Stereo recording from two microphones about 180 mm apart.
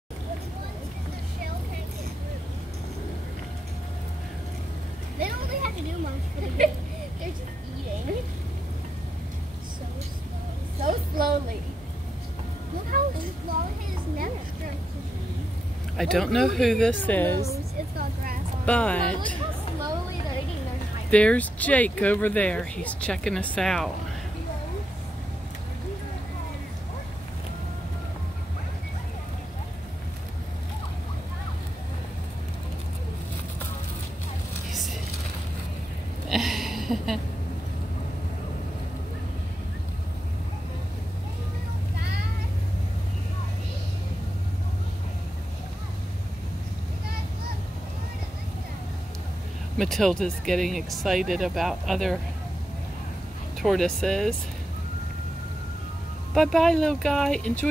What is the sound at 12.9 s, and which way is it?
Speech, 50° right (ahead or behind).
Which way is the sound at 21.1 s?
5° left (ahead or behind).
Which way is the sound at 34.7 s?
Centre (ahead or behind).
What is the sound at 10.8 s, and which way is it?
Speech, 55° right (ahead or behind).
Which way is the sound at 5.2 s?
55° right (ahead or behind).